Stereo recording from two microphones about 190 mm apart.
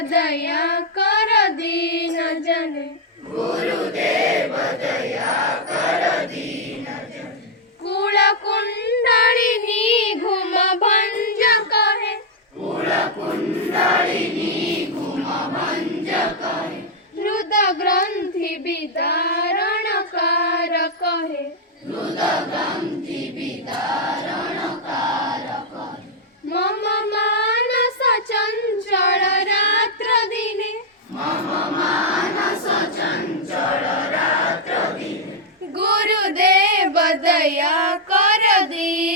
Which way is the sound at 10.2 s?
30° left (ahead or behind).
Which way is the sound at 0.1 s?
60° left (ahead or behind).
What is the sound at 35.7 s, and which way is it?
Child singing, 60° right (ahead or behind).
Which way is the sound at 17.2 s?
50° left (ahead or behind).